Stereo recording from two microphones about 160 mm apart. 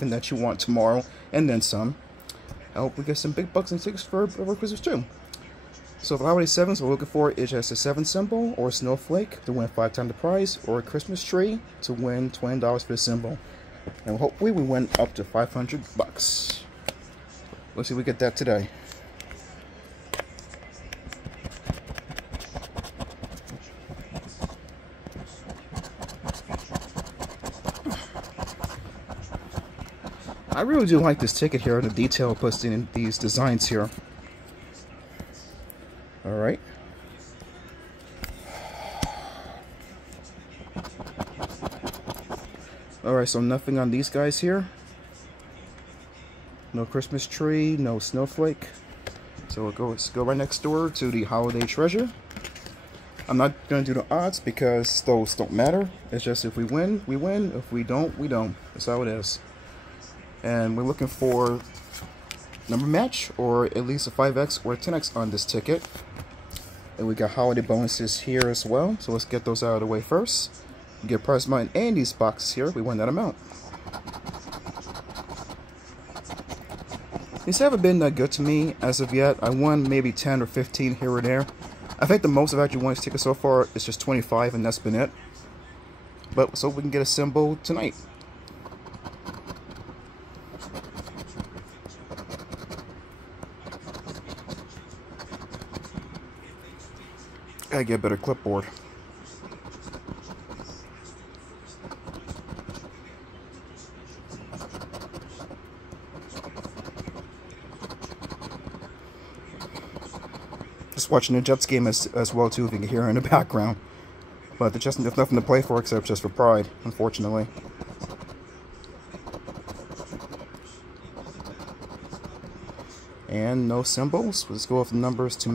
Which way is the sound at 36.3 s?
5° left (ahead or behind).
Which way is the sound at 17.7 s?
5° left (ahead or behind).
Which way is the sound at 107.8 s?
35° right (ahead or behind).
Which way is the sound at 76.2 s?
25° right (ahead or behind).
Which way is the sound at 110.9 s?
Centre (ahead or behind).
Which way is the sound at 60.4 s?
5° left (ahead or behind).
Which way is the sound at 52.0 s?
60° left (ahead or behind).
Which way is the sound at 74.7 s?
30° right (ahead or behind).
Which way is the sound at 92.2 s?
25° right (ahead or behind).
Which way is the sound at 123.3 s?
5° left (ahead or behind).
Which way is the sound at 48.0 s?
15° right (ahead or behind).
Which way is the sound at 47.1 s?
5° left (ahead or behind).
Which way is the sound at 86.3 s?
Centre (ahead or behind).